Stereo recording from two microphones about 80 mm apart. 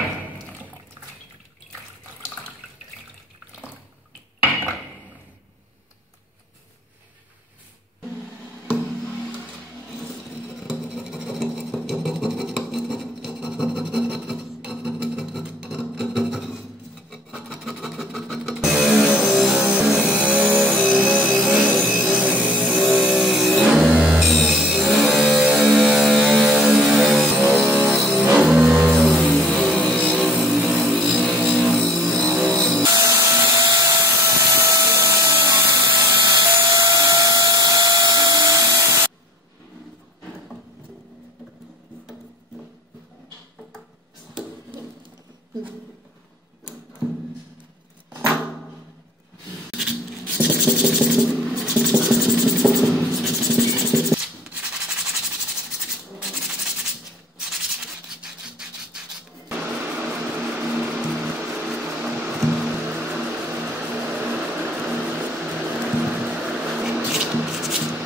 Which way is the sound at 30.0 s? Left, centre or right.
Centre.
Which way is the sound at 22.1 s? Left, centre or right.
Centre.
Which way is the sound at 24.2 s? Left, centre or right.
Centre.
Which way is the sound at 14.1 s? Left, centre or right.
Centre.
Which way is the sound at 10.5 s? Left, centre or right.
Centre.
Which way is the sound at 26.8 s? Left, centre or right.
Centre.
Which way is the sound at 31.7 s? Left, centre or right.
Centre.